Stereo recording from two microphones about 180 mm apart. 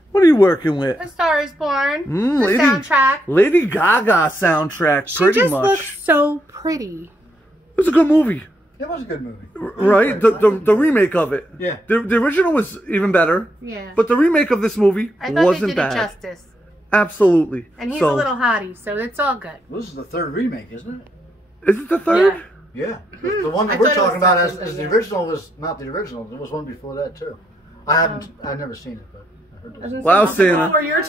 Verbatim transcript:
What are you working with? A Star Is Born. Mm, the Lady, soundtrack. Lady Gaga soundtrack, she pretty much. She just looks so pretty. It was a good movie. It was a good movie. Right? The, the the remake of it. Yeah. The, the original was even better. Yeah. But the remake of this movie I thought wasn't they did bad. It justice. Absolutely. And he's so, a little hottie, so it's all good. This is the third remake, isn't it? Is it the third? Yeah. yeah. The, the one that I we're talking about as, as the original was not the original. There was one before that, too. I haven't, oh. I've never seen it, but I heard it. Wow, Santa.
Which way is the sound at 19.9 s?
60° left (ahead or behind).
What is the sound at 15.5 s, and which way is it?
A woman's voice, 5° left (ahead or behind).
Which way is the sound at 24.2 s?
20° left (ahead or behind).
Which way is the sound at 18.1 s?
5° right (ahead or behind).